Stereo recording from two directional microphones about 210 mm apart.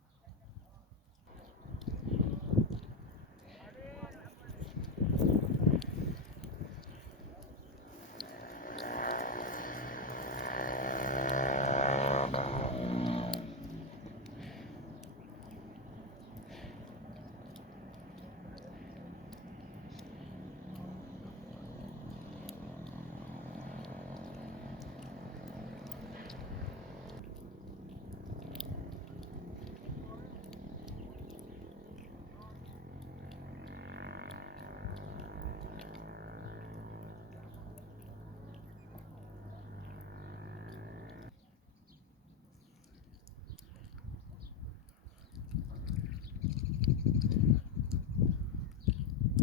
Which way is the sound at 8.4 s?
40° left (ahead or behind).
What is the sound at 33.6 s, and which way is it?
Didgeridoo, 55° right (ahead or behind).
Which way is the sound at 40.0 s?
50° right (ahead or behind).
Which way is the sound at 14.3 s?
Centre (ahead or behind).